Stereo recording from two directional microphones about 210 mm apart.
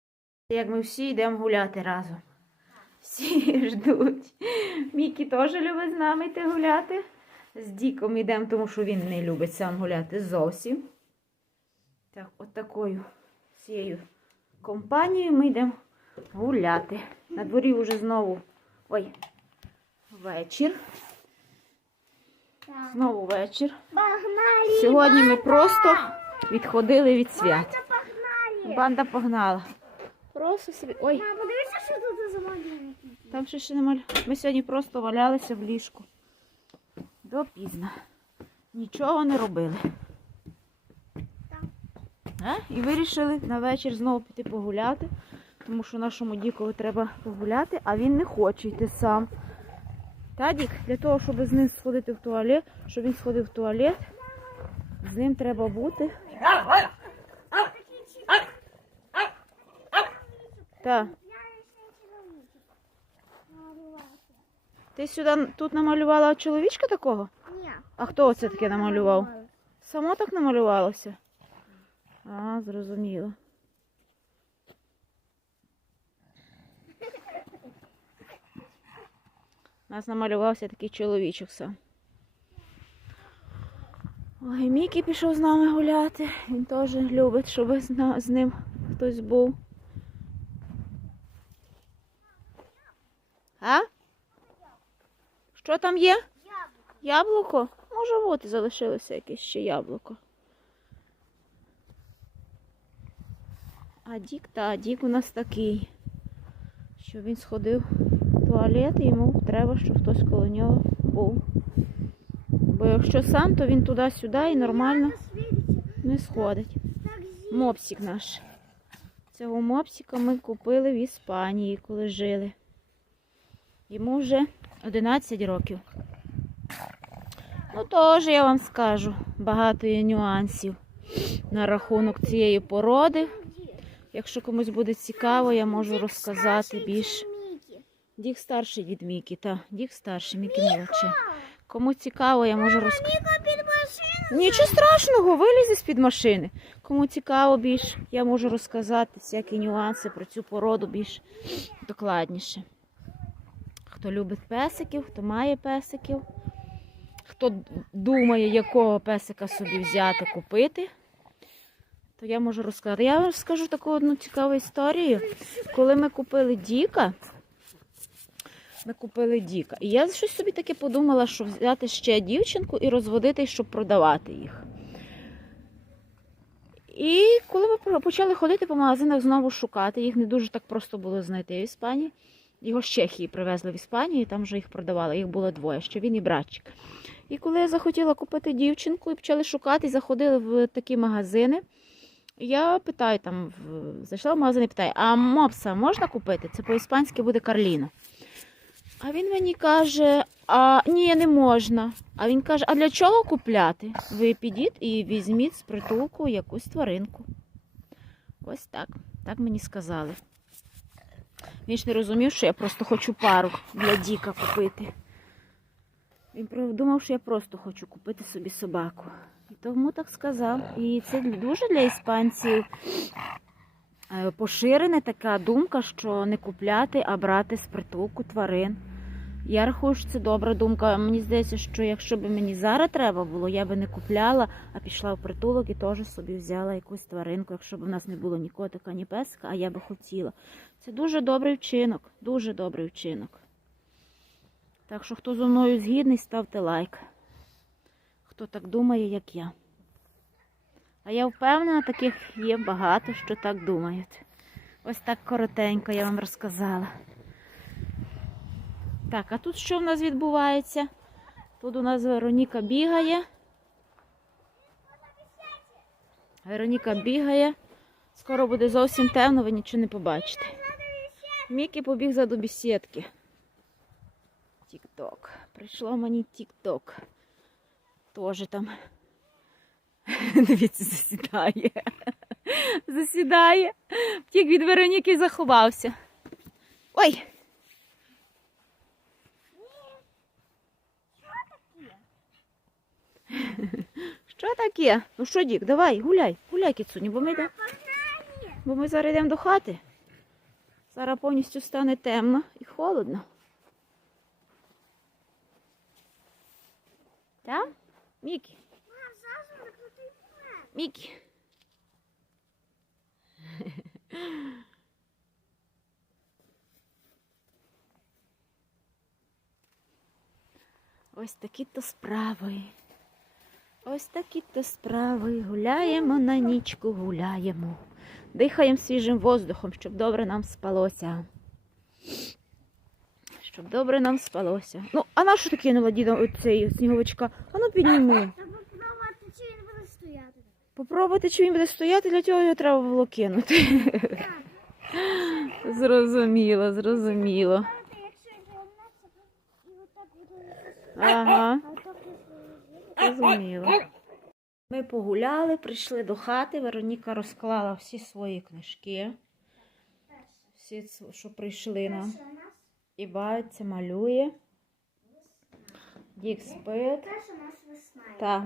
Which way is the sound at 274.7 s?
5° right (ahead or behind).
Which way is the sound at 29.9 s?
30° right (ahead or behind).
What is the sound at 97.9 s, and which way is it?
Speech, centre (ahead or behind).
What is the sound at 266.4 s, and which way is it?
Speech, 5° right (ahead or behind).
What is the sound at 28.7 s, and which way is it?
Speech, centre (ahead or behind).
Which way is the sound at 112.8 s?
10° right (ahead or behind).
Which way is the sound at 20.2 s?
15° right (ahead or behind).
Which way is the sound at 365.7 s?
5° right (ahead or behind).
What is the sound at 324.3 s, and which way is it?
Speech, 25° right (ahead or behind).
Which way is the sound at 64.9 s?
Centre (ahead or behind).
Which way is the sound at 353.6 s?
45° right (ahead or behind).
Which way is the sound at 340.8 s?
10° right (ahead or behind).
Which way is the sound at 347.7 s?
40° right (ahead or behind).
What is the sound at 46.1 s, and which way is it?
Speech, centre (ahead or behind).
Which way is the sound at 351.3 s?
35° right (ahead or behind).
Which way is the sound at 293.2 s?
5° right (ahead or behind).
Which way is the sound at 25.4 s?
Centre (ahead or behind).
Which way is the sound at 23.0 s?
Centre (ahead or behind).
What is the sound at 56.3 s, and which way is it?
Dog, 5° right (ahead or behind).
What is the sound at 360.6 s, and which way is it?
Speech, centre (ahead or behind).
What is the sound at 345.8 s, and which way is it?
A woman's voice, 10° right (ahead or behind).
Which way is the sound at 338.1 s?
50° right (ahead or behind).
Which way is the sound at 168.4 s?
Centre (ahead or behind).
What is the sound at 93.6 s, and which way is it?
Speech, centre (ahead or behind).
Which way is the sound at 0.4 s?
Centre (ahead or behind).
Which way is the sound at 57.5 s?
15° left (ahead or behind).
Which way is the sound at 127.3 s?
Centre (ahead or behind).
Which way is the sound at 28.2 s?
45° right (ahead or behind).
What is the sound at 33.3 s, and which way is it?
Speech, 5° right (ahead or behind).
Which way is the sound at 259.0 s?
5° right (ahead or behind).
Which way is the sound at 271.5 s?
5° left (ahead or behind).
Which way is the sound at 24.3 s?
40° right (ahead or behind).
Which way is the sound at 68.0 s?
5° right (ahead or behind).